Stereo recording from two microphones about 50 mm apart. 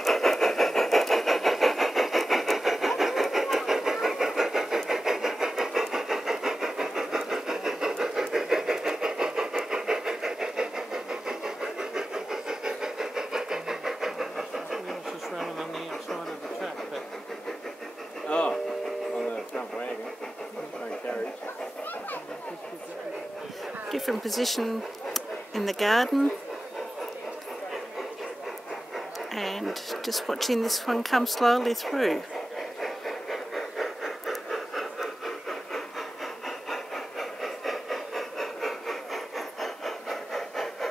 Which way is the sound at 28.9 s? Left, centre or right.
Centre.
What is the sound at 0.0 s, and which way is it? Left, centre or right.
Engine, centre.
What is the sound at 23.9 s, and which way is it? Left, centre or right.
Speech, centre.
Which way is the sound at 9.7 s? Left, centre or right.
Centre.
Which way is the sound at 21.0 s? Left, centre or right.
Left.